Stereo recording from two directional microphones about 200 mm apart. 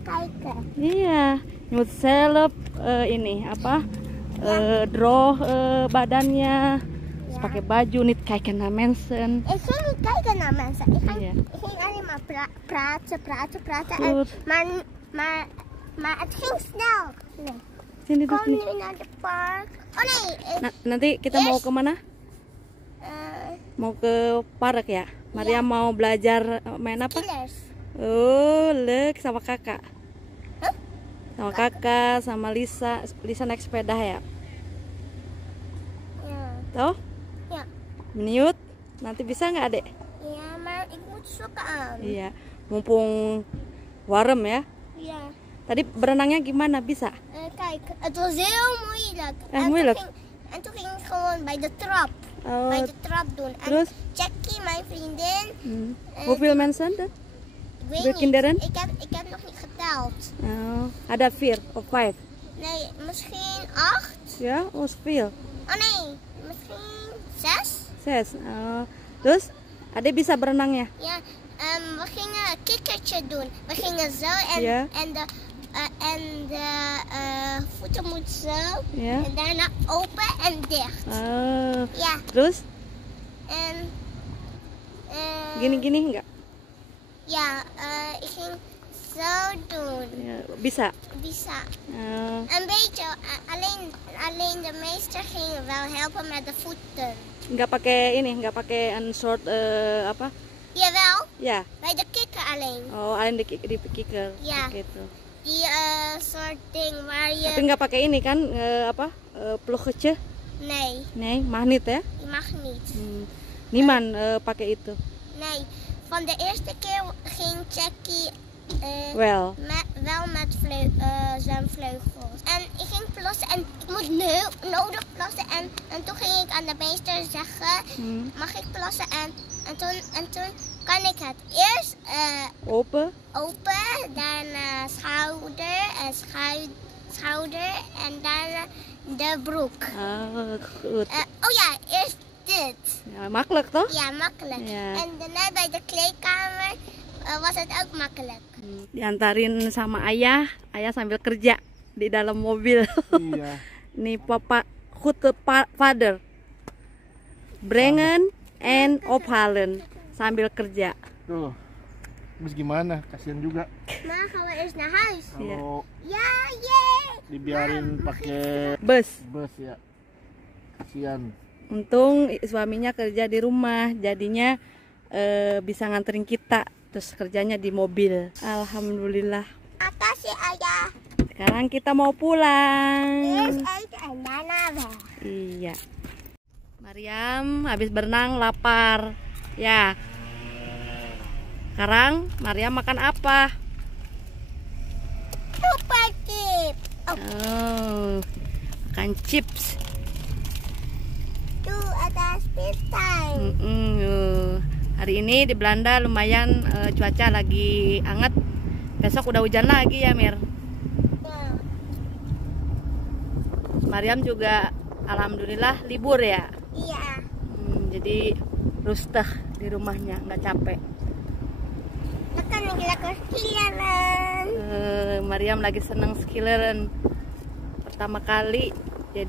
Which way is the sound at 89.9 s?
5° left (ahead or behind).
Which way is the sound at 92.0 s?
10° left (ahead or behind).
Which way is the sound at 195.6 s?
20° left (ahead or behind).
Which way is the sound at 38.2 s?
Centre (ahead or behind).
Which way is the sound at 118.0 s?
30° left (ahead or behind).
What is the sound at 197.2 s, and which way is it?
A child's voice, 5° right (ahead or behind).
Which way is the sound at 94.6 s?
Centre (ahead or behind).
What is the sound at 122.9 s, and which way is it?
Speech, 5° left (ahead or behind).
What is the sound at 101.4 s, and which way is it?
Speech, 10° left (ahead or behind).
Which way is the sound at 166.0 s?
60° right (ahead or behind).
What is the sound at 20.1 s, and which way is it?
A child's voice, 15° left (ahead or behind).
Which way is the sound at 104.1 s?
5° left (ahead or behind).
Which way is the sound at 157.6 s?
Centre (ahead or behind).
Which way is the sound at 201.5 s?
15° left (ahead or behind).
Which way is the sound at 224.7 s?
5° right (ahead or behind).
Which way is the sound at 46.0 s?
Centre (ahead or behind).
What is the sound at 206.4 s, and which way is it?
Speech, 5° right (ahead or behind).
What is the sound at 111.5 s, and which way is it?
Speech, 10° left (ahead or behind).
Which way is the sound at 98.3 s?
10° left (ahead or behind).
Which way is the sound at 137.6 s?
Centre (ahead or behind).